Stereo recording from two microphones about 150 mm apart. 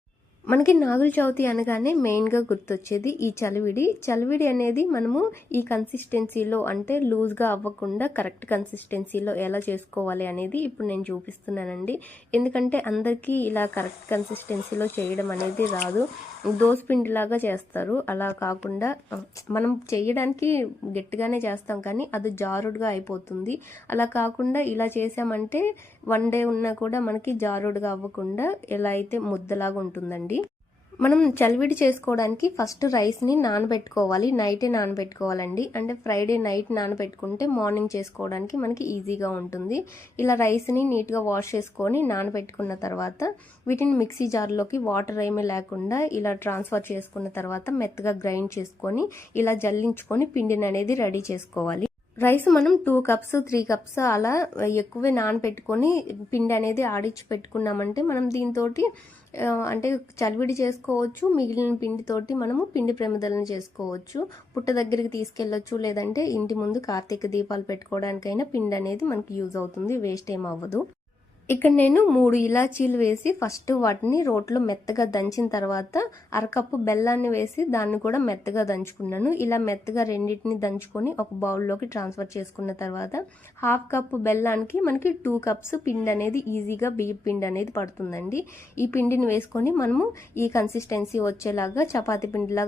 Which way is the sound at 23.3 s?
10° left (ahead or behind).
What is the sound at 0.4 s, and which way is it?
A woman's voice, 15° left (ahead or behind).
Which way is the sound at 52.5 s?
5° left (ahead or behind).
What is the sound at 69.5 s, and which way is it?
A woman's voice, 15° left (ahead or behind).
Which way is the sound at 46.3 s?
15° left (ahead or behind).